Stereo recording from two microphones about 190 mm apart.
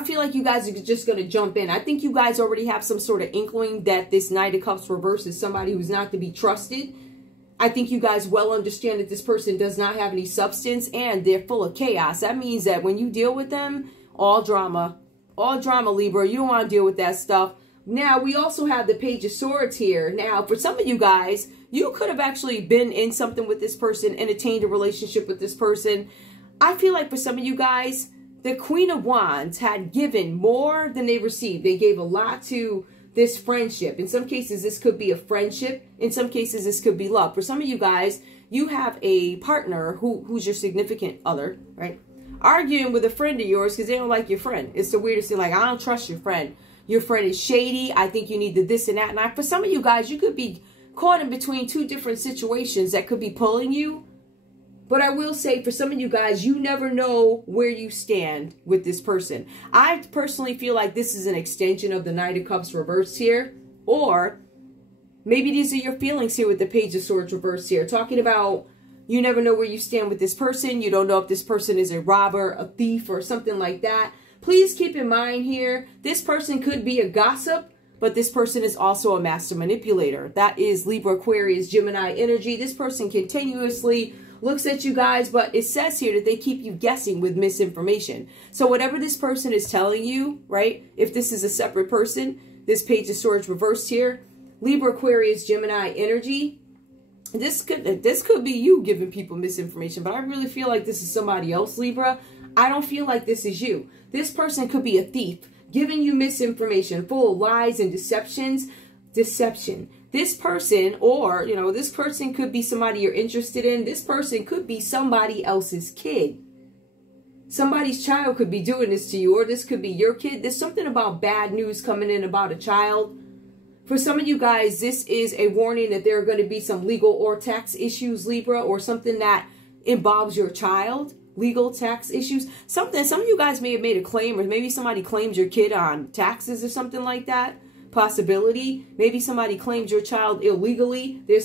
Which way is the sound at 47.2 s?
35° right (ahead or behind).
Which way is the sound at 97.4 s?
30° right (ahead or behind).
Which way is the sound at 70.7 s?
30° right (ahead or behind).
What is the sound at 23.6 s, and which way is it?
Speech, 30° right (ahead or behind).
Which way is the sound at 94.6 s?
35° right (ahead or behind).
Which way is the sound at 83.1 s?
20° right (ahead or behind).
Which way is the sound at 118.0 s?
40° right (ahead or behind).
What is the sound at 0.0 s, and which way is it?
Speech, 30° right (ahead or behind).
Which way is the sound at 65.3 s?
40° right (ahead or behind).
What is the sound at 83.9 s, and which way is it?
Speech, 40° right (ahead or behind).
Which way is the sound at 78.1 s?
35° right (ahead or behind).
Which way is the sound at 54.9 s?
40° right (ahead or behind).